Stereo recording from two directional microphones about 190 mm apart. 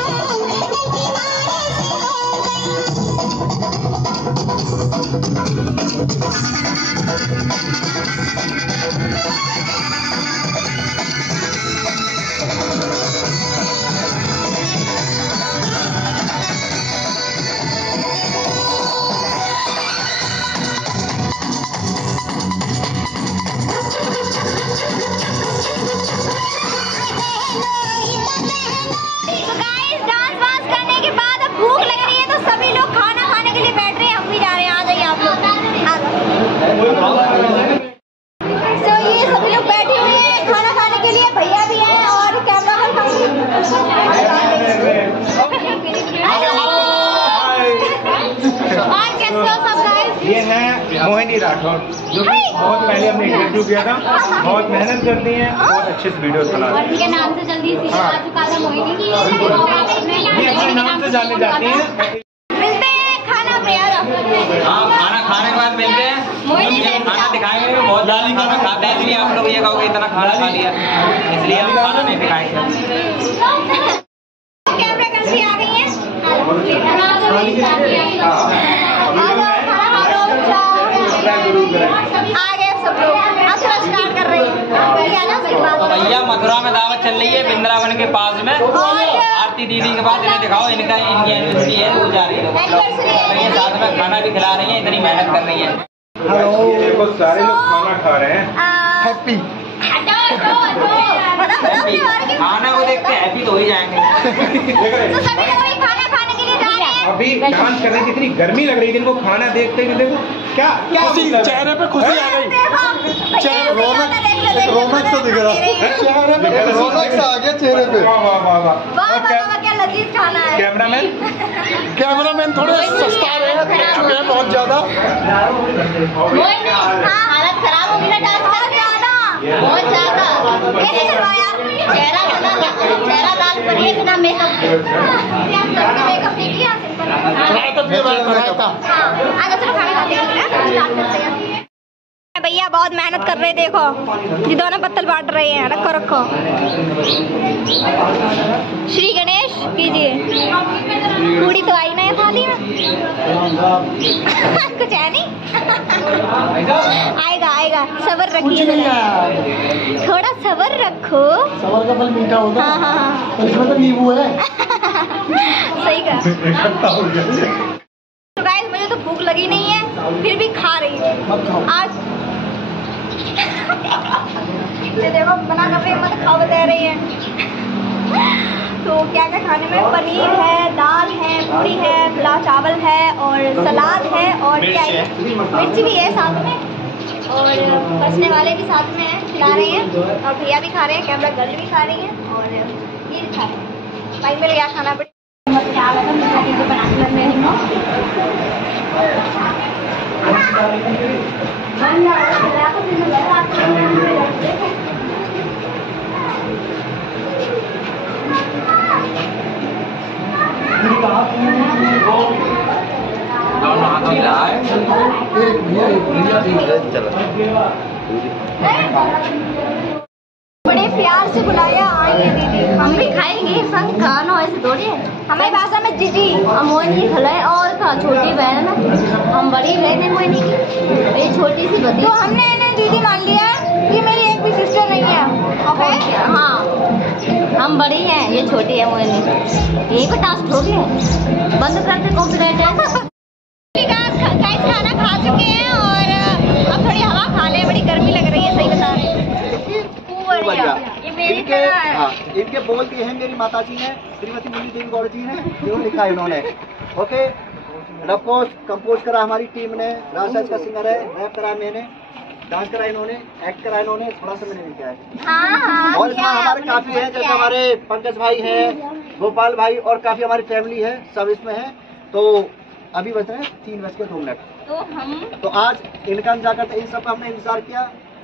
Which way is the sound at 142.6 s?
5° right (ahead or behind).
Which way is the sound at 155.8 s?
30° right (ahead or behind).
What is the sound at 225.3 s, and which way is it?
Speech, 15° left (ahead or behind).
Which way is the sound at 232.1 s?
20° left (ahead or behind).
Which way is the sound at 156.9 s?
25° right (ahead or behind).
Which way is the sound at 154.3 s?
20° right (ahead or behind).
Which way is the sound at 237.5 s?
10° right (ahead or behind).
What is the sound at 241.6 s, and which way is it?
Speech, 10° right (ahead or behind).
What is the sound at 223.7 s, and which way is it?
Speech, 5° right (ahead or behind).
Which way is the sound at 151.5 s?
20° right (ahead or behind).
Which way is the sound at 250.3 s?
5° left (ahead or behind).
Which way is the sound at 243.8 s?
5° left (ahead or behind).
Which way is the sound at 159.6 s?
20° right (ahead or behind).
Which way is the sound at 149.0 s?
25° right (ahead or behind).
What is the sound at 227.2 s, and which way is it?
A woman's voice, 10° right (ahead or behind).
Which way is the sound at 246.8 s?
Centre (ahead or behind).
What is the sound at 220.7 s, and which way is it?
Speech, 15° left (ahead or behind).